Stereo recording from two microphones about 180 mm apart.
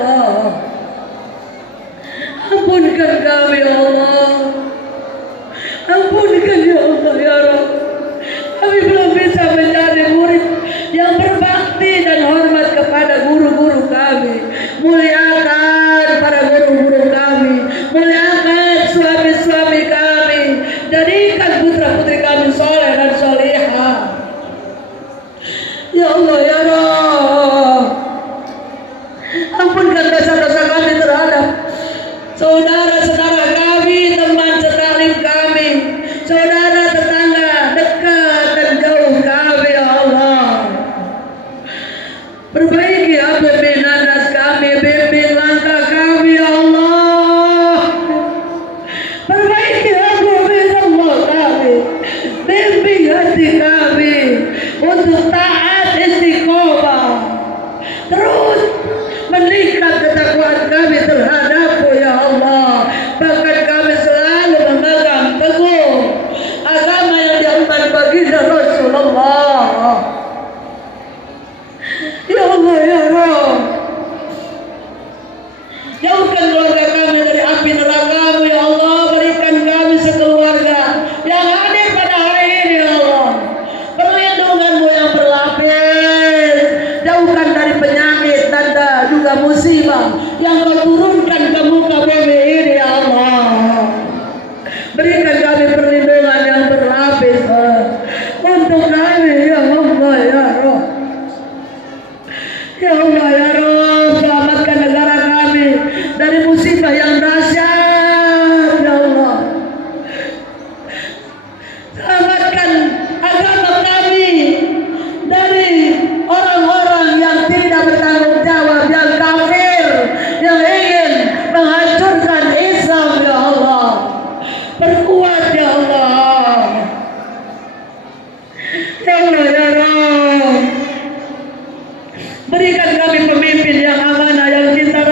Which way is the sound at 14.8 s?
65° left (ahead or behind).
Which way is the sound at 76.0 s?
35° right (ahead or behind).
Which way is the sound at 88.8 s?
20° left (ahead or behind).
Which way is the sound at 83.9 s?
35° right (ahead or behind).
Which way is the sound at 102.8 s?
50° left (ahead or behind).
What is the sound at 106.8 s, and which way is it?
Music, 65° left (ahead or behind).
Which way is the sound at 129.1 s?
55° right (ahead or behind).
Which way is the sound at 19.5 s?
55° left (ahead or behind).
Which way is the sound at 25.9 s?
20° left (ahead or behind).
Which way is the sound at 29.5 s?
5° left (ahead or behind).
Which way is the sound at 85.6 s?
15° right (ahead or behind).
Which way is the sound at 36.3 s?
55° left (ahead or behind).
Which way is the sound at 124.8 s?
40° right (ahead or behind).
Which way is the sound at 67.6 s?
15° left (ahead or behind).